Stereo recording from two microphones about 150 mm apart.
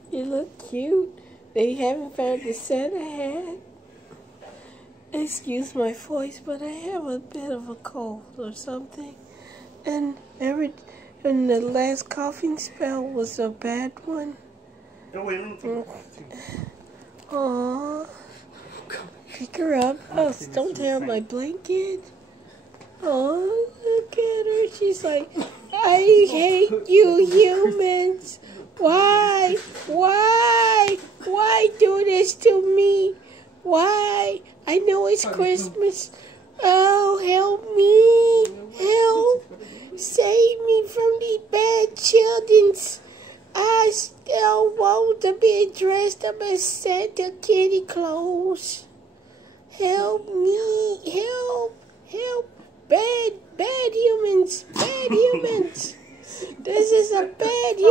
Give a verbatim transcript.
You look cute. They haven't found the Santa hat. Excuse my voice, but I have a bit of a cold or something. And every and the last coughing spell was a bad one. Oh, wait, Aww. Pick her up. Oh, don't tear up my blanket. Oh, look at her. She's like, I hate you humans. Why? Why? Why do this to me? Why? I know it's Christmas. Oh, help me. Help. Save me from these bad children. I still want to be dressed up as Santa kitty clothes. Help me. Help. Help. Bad, bad humans. Bad humans. This is a bad human.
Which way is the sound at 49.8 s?
20° right (ahead or behind).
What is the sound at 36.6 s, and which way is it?
Speech, 20° right (ahead or behind).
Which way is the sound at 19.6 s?
5° right (ahead or behind).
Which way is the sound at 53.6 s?
20° right (ahead or behind).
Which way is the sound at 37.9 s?
30° left (ahead or behind).